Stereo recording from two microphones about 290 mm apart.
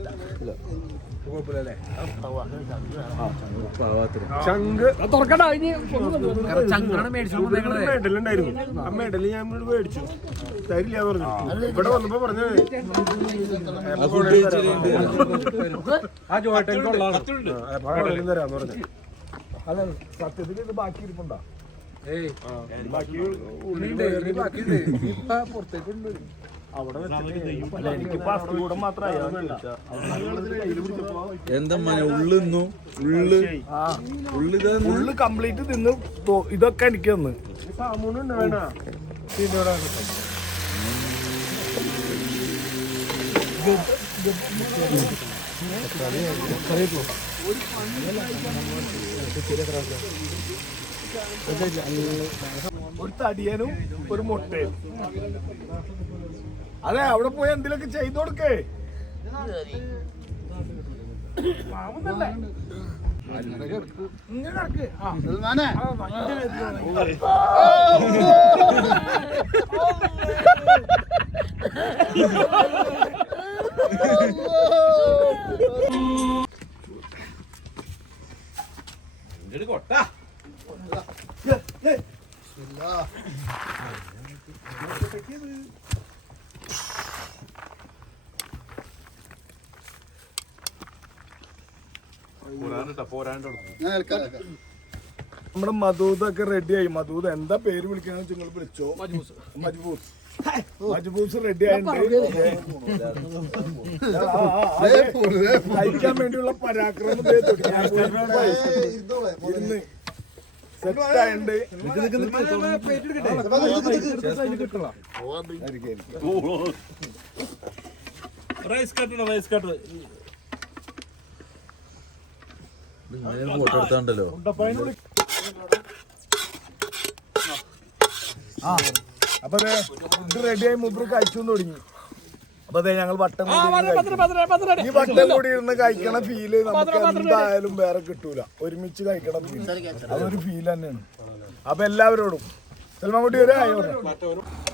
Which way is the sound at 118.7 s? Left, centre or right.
Left.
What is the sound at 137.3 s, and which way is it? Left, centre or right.
Speech, centre.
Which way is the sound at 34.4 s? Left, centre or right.
Right.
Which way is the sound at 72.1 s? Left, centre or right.
Left.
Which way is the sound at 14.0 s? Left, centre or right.
Right.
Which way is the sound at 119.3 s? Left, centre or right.
Centre.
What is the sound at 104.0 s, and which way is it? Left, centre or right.
A man's voice, right.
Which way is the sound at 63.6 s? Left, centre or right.
Centre.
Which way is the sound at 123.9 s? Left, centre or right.
Right.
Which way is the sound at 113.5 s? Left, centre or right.
Right.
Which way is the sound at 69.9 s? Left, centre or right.
Right.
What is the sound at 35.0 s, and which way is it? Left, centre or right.
Speech, centre.